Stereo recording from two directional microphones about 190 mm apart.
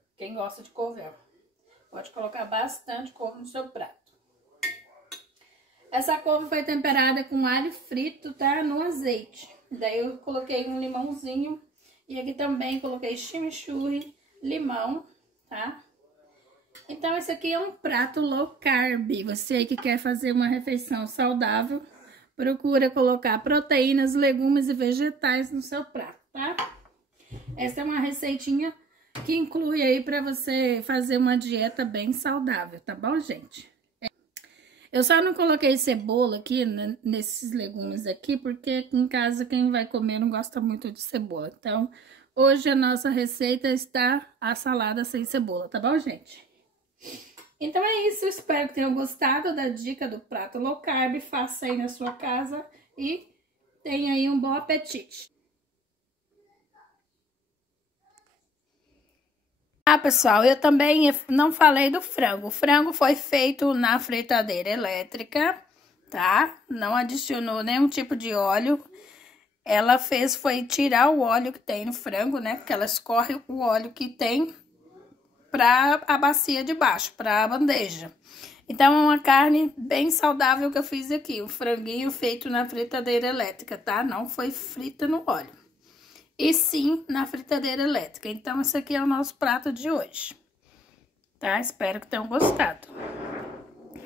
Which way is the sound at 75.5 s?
Centre (ahead or behind).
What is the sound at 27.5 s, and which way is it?
A woman's voice, 45° right (ahead or behind).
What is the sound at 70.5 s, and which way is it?
Speech, centre (ahead or behind).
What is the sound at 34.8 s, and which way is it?
Speech, 65° right (ahead or behind).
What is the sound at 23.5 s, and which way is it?
Speech, 55° right (ahead or behind).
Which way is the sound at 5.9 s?
40° right (ahead or behind).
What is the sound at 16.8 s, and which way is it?
Speech, 35° right (ahead or behind).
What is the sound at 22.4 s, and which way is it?
A woman's voice, 55° right (ahead or behind).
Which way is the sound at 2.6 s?
35° right (ahead or behind).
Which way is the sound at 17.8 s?
60° right (ahead or behind).